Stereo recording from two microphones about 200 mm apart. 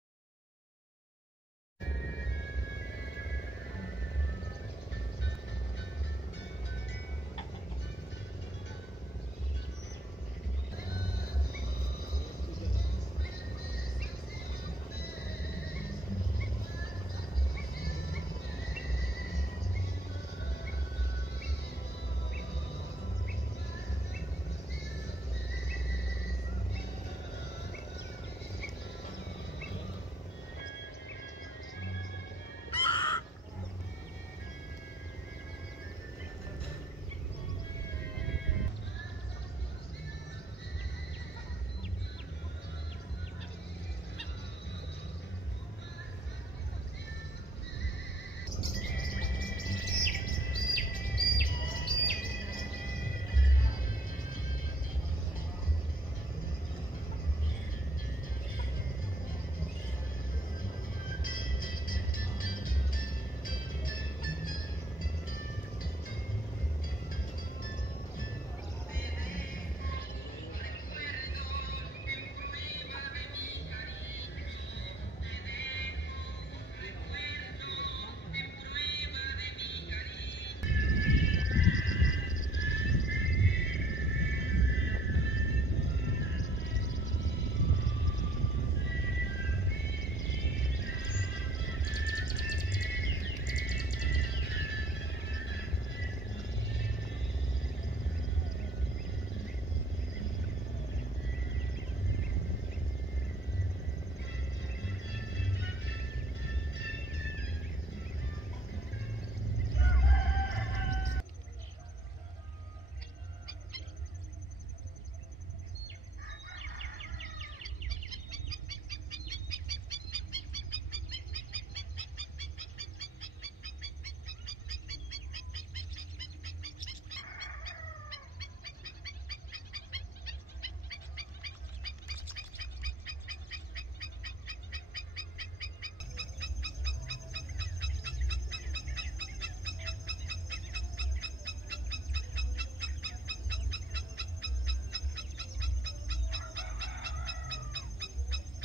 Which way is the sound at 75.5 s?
65° left (ahead or behind).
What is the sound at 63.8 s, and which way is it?
Music, 45° left (ahead or behind).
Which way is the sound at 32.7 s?
25° left (ahead or behind).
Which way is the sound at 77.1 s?
65° left (ahead or behind).